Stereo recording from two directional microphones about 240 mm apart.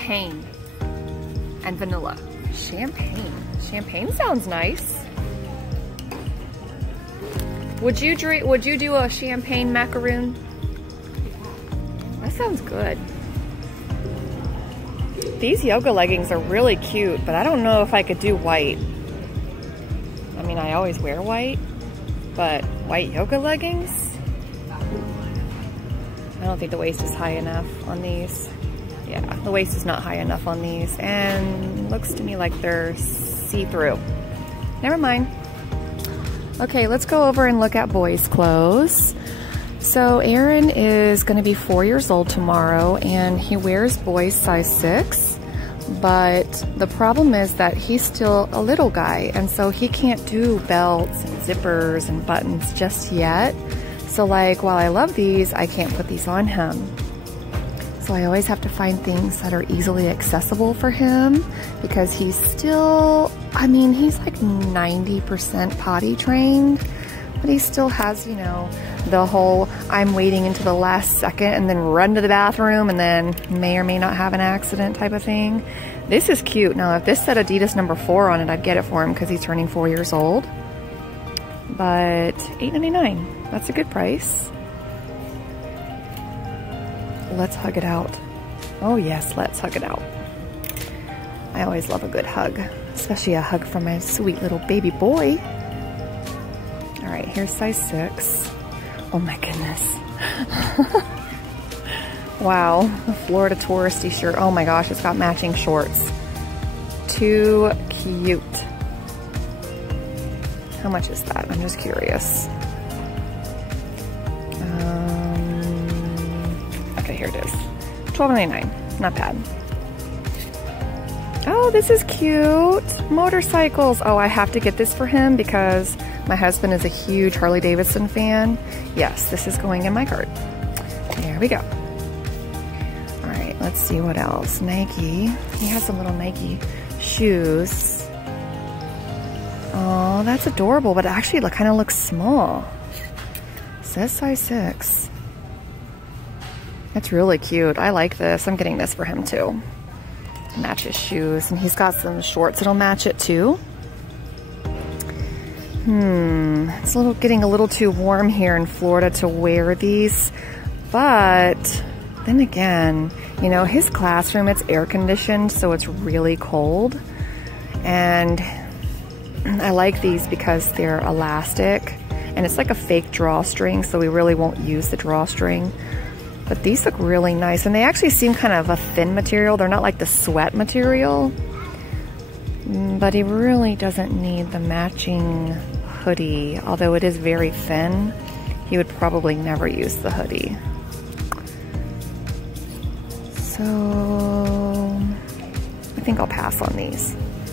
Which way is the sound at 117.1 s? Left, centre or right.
Centre.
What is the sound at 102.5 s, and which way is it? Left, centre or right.
Speech, centre.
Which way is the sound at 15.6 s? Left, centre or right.
Centre.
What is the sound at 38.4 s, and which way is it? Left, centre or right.
Speech, left.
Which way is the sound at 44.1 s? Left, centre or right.
Centre.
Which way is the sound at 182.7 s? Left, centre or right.
Centre.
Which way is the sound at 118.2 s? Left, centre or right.
Centre.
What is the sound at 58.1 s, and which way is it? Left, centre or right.
Speech, centre.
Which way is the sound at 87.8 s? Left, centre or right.
Centre.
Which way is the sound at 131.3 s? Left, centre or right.
Centre.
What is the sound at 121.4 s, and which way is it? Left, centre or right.
Speech, centre.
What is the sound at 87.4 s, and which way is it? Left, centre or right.
A woman's voice, centre.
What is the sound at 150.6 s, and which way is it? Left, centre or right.
Speech, centre.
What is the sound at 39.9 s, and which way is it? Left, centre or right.
Speech, centre.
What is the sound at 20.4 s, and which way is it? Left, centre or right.
Speech, centre.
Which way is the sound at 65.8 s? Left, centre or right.
Centre.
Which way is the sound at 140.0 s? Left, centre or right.
Centre.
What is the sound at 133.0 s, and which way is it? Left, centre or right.
Music, centre.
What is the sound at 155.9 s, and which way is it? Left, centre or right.
A woman's voice, centre.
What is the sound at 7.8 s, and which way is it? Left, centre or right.
A woman's voice, centre.